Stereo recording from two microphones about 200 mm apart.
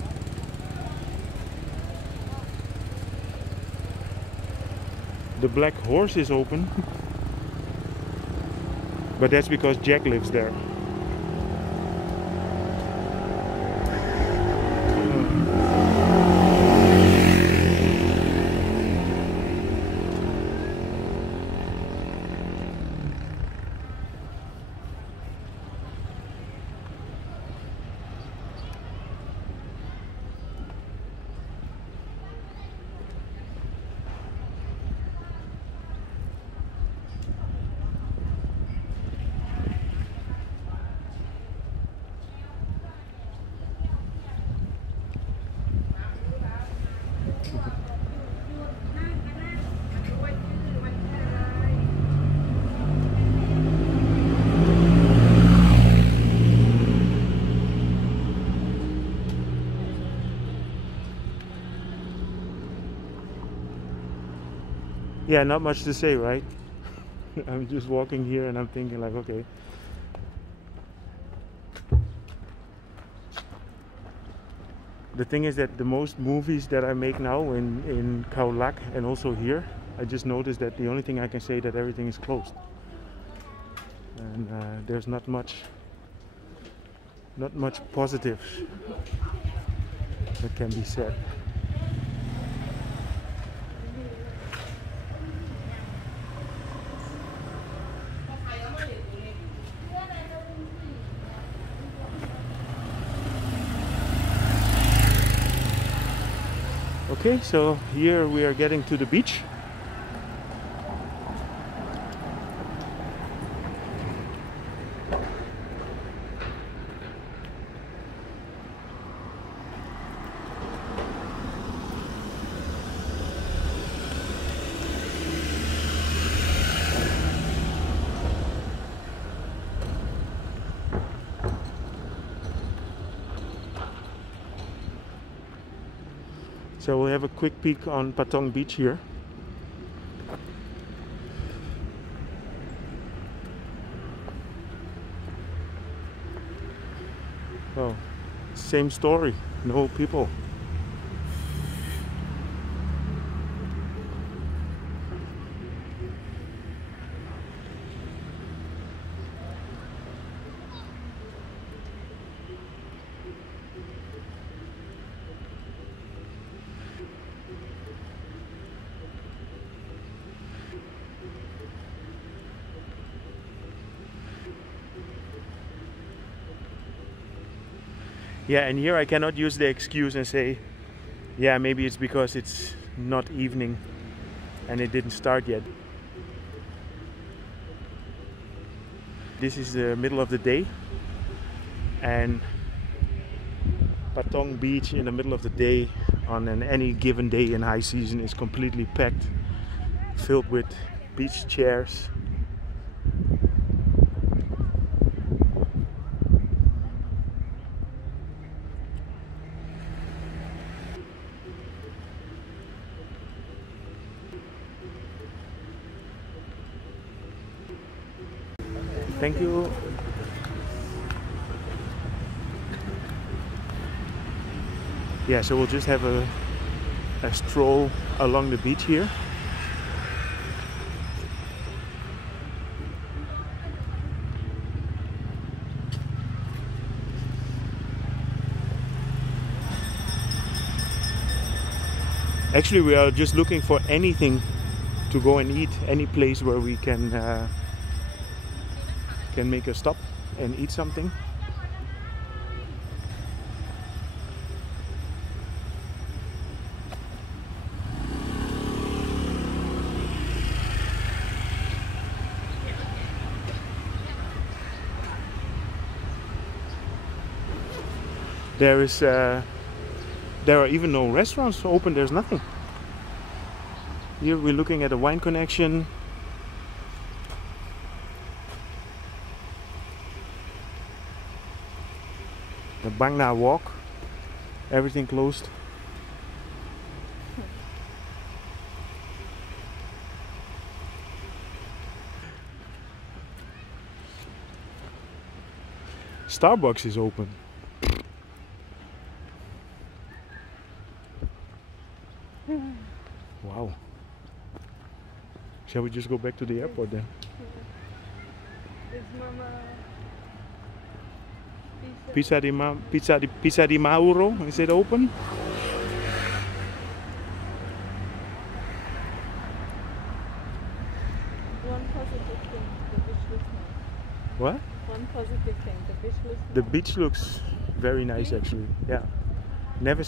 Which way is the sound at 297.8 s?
30° left (ahead or behind).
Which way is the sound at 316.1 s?
55° left (ahead or behind).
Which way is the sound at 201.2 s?
15° left (ahead or behind).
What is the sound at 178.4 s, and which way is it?
Speech, 5° left (ahead or behind).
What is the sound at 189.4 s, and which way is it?
Speech, 10° left (ahead or behind).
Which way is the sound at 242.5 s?
30° left (ahead or behind).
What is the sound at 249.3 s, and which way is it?
Speech, 30° left (ahead or behind).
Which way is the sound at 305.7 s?
30° left (ahead or behind).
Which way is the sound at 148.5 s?
20° left (ahead or behind).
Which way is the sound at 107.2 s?
20° left (ahead or behind).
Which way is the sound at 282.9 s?
15° left (ahead or behind).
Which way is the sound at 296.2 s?
30° left (ahead or behind).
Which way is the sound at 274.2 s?
20° left (ahead or behind).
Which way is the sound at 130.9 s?
15° right (ahead or behind).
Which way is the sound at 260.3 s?
40° left (ahead or behind).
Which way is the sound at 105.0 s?
55° right (ahead or behind).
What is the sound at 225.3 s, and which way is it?
Speech, 15° left (ahead or behind).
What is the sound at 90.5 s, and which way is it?
Speech, 20° left (ahead or behind).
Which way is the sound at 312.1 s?
35° left (ahead or behind).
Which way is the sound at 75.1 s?
15° left (ahead or behind).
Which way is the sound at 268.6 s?
25° left (ahead or behind).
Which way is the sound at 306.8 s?
55° left (ahead or behind).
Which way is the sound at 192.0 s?
5° left (ahead or behind).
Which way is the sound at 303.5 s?
30° left (ahead or behind).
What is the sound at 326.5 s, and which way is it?
Speech, 15° left (ahead or behind).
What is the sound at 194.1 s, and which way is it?
Speech, 25° left (ahead or behind).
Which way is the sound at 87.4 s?
20° left (ahead or behind).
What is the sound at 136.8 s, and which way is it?
Speech, 20° left (ahead or behind).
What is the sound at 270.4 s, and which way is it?
Speech, 30° left (ahead or behind).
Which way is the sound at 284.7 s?
20° left (ahead or behind).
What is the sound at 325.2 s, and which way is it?
Vehicle, 40° left (ahead or behind).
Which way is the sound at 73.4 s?
20° left (ahead or behind).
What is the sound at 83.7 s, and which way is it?
Speech, 25° left (ahead or behind).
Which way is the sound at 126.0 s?
45° left (ahead or behind).